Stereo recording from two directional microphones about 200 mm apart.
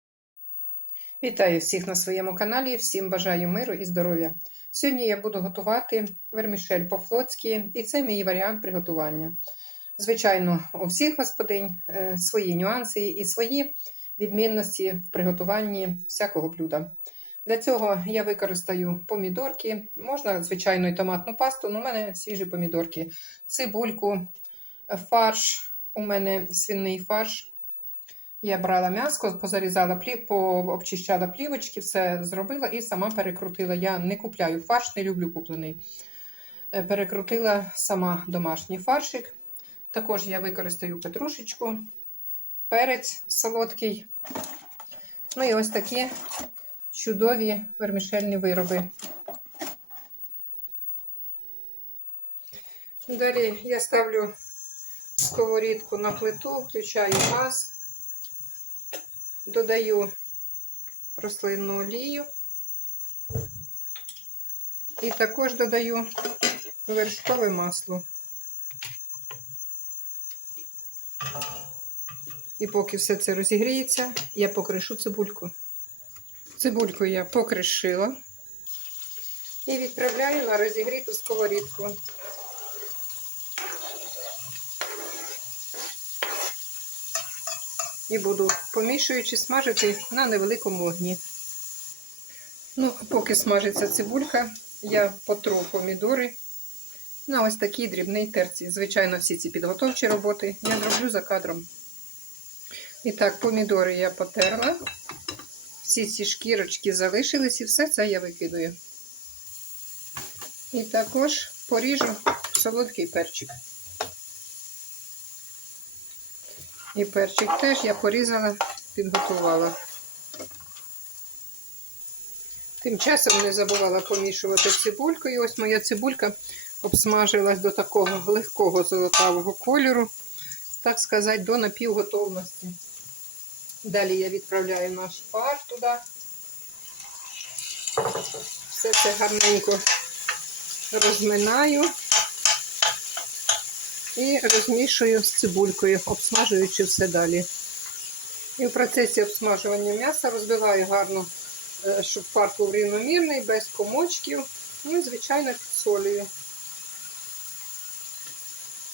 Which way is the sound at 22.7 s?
5° right (ahead or behind).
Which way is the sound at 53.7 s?
65° right (ahead or behind).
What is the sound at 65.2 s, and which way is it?
Speech, 50° right (ahead or behind).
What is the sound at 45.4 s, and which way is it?
Speech, 10° right (ahead or behind).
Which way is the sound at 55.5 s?
60° right (ahead or behind).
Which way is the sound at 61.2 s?
65° right (ahead or behind).